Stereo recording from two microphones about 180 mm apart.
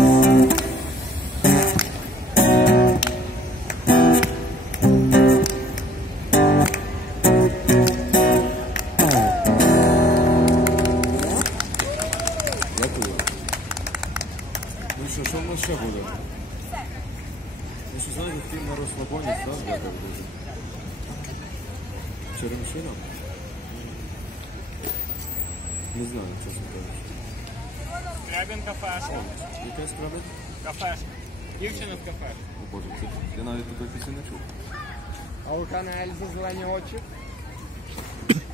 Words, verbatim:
Ну що, що в нас ще буде? Ну що, знаєте, такий на розслабоні, так, я так дуже. Черемшина? Не знаю, чесно кажучи. Скрябін кафешка. Яка Скрябін? Кафешка. Дівчина в кафешці. О боже, це, я навіть такої пісні не чув. А у Кана Ельза зелені очі?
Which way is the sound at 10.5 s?
45° left (ahead or behind).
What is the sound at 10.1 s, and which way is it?
Music, 60° left (ahead or behind).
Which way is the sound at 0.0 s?
50° left (ahead or behind).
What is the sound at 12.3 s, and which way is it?
Run, 25° right (ahead or behind).